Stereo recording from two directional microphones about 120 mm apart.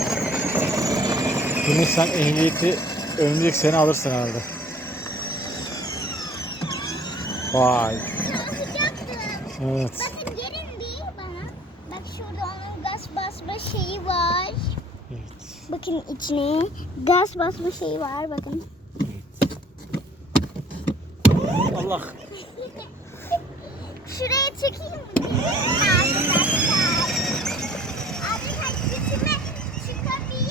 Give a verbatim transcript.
Bunu sen ehliyeti önümüzdeki sene alırsın herhalde. Vay. Evet. Bakın gelin bir bana. Bak şurada onun gaz basma şeyi var. Evet. Bakın içine gaz basma şeyi var bakın. Allah. Şuraya çekeyim mi? Abi kaç içime çıkabilir.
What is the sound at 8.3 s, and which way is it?
Vehicle, 40° left (ahead or behind).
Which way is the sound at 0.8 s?
30° right (ahead or behind).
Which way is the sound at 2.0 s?
10° left (ahead or behind).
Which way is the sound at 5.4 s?
30° left (ahead or behind).